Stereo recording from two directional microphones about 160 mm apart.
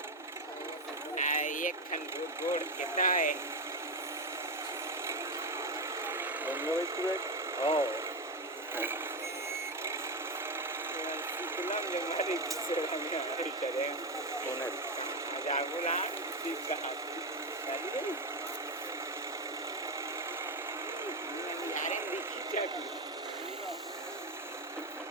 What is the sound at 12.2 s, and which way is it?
Speech, 20° right (ahead or behind).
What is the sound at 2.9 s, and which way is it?
Speech, 50° left (ahead or behind).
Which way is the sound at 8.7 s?
15° right (ahead or behind).